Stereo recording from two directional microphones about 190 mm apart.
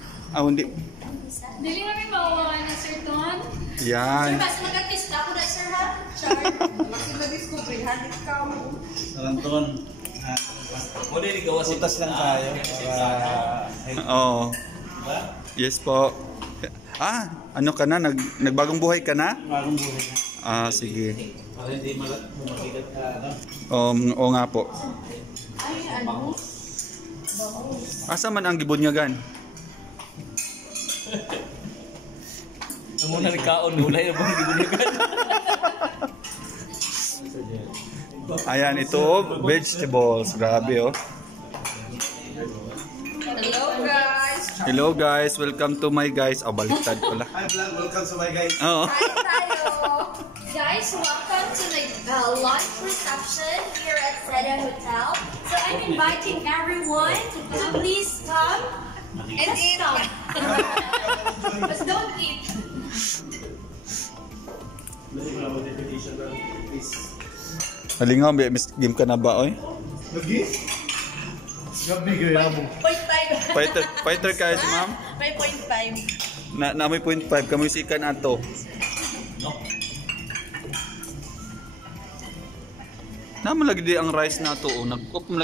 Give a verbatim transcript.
Ah, hindi. Dili kami bawa na Sir Ton. Yan. Sir, basta mag-artista ako na Sir ha? Sir, masin na discovery. Halit ka mo. Sir Ton. Muna yung gawa sitas lang tayo. Oo. Yes po. Ah, ano ka na? Nag, nagbagong buhay ka na? Bagong buhay na. Ah, sige. Para hindi mabigat ka, ano? Um, oo nga po. Ay, ano? Asa man ang gibunyagan? Ang muna nagkaon, ulay na pong gibunyagan. Ayan, ito vegetables. Grabe oh. Hello guys. Hello guys, welcome to my guys. Oh, baliktad pala. Hi vlog, welcome to my guys. Oo. Hi tayo. Guys, welcome to the uh, lunch reception here at Seda Hotel. So I'm inviting everyone to please come and eat. But don't eat. Halingaw, Miss Game ka na ba oy? Lagi? Gabi gaya mo. point five. Fighter, fighter ka si ma'am? May point five. Na na may point five kami sikan ato. No. Naman lagi di ang rice na to, oh. Nag-off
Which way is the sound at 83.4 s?
5° left (ahead or behind).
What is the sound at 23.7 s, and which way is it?
Speech, 10° left (ahead or behind).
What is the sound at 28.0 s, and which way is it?
Speech, 10° left (ahead or behind).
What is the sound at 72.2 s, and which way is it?
A man's voice, 70° left (ahead or behind).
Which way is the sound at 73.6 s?
Centre (ahead or behind).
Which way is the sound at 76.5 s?
5° left (ahead or behind).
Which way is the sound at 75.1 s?
85° left.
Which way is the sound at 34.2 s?
10° left (ahead or behind).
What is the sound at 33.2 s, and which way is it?
A man's voice, 65° left (ahead or behind).